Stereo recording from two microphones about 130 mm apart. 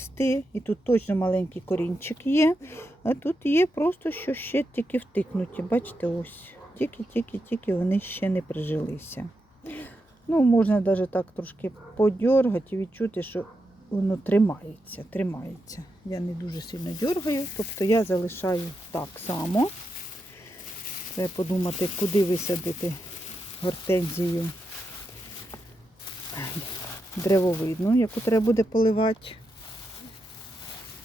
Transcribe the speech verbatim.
І тут точно маленький корінчик є. А тут є просто, що ще тільки втикнуті. Бачите, ось. Тільки-тільки-тільки вони ще не прижилися. Ну, можна навіть так трошки подьоргати і відчути, що воно тримається, тримається. Я не дуже сильно дьоргаю, тобто я залишаю так само. Треба подумати, куди висадити гортензію древовидну, яку треба буде поливати.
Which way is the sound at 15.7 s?
30° left (ahead or behind).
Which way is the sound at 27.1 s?
25° left (ahead or behind).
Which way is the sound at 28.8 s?
45° left (ahead or behind).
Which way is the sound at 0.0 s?
20° left (ahead or behind).